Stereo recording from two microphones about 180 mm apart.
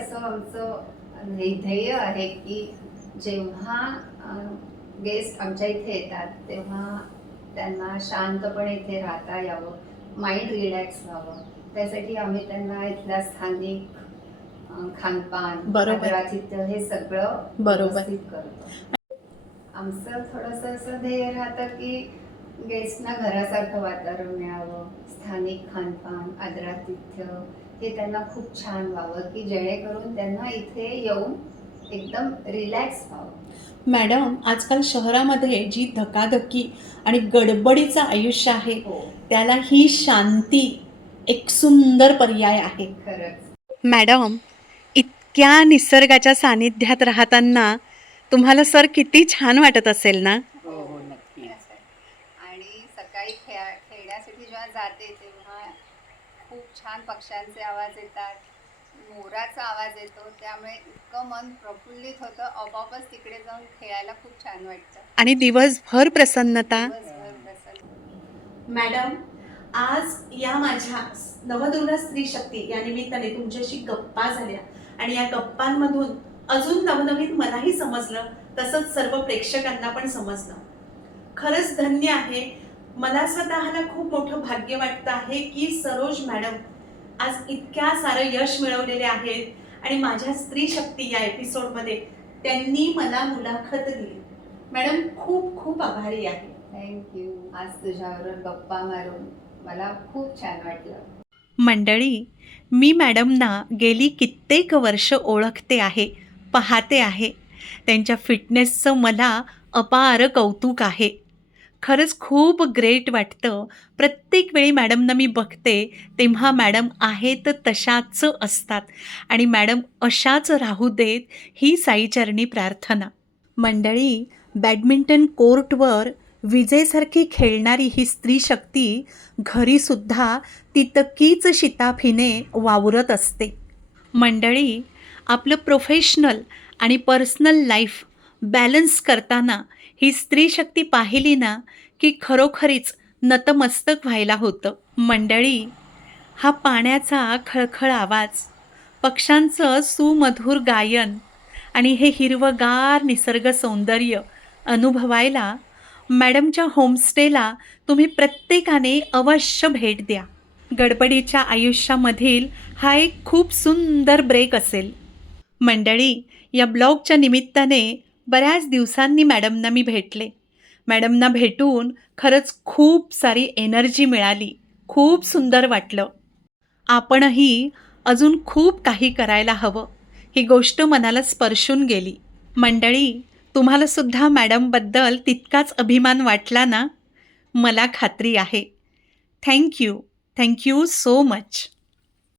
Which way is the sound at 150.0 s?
Centre (ahead or behind).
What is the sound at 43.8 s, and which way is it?
A woman's voice, 5° right (ahead or behind).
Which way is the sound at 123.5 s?
15° left (ahead or behind).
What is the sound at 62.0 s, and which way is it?
A woman's voice, centre (ahead or behind).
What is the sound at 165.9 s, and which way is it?
Speech, centre (ahead or behind).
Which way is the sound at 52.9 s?
5° left (ahead or behind).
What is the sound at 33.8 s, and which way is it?
A woman's voice, 30° left (ahead or behind).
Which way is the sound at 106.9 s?
Centre (ahead or behind).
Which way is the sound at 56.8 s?
Centre (ahead or behind).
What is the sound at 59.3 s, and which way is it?
A woman's voice, centre (ahead or behind).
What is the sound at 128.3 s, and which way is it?
A woman's voice, 15° left (ahead or behind).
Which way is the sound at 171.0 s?
5° right (ahead or behind).